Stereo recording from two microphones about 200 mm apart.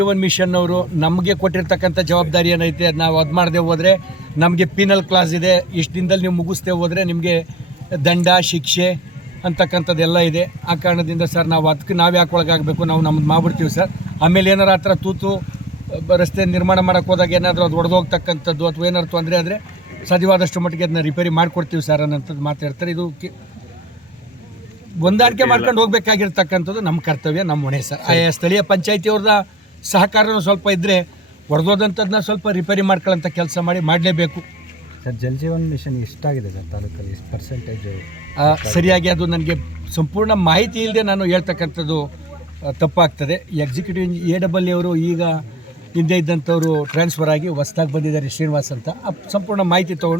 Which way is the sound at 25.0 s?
5° right (ahead or behind).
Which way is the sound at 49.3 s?
5° right (ahead or behind).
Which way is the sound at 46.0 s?
5° right (ahead or behind).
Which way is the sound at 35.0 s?
50° left (ahead or behind).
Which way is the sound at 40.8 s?
Centre (ahead or behind).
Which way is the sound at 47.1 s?
30° right (ahead or behind).